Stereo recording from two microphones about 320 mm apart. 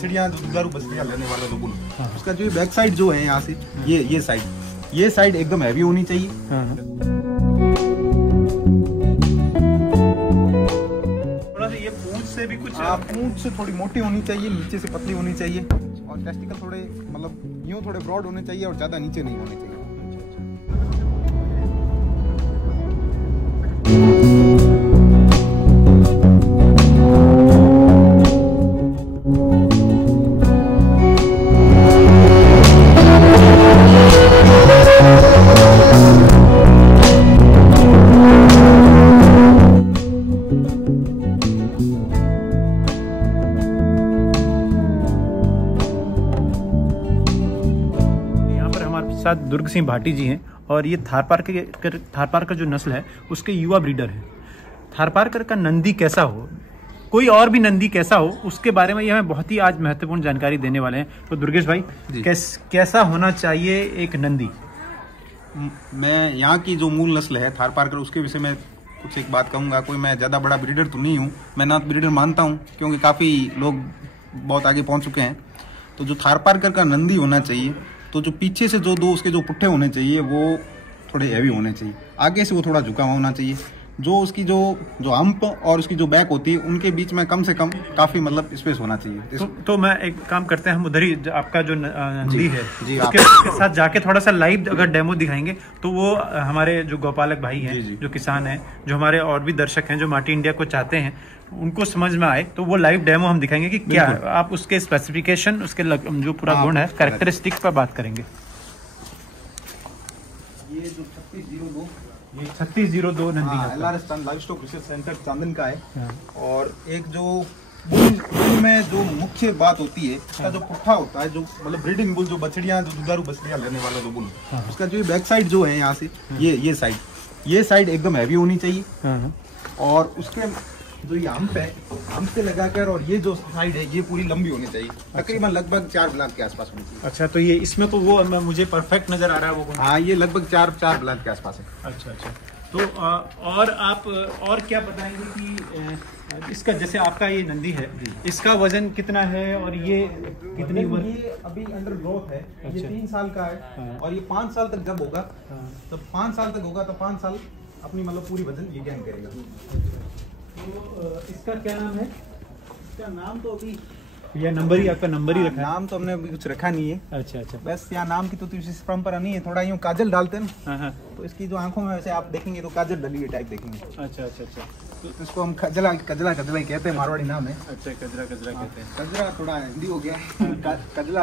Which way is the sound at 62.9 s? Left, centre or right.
Centre.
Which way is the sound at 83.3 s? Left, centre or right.
Left.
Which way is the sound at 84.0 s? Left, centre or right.
Centre.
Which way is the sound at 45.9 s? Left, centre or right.
Centre.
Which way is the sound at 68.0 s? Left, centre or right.
Centre.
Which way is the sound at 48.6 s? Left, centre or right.
Centre.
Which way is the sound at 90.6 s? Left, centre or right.
Centre.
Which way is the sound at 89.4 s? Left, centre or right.
Centre.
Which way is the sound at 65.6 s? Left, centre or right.
Centre.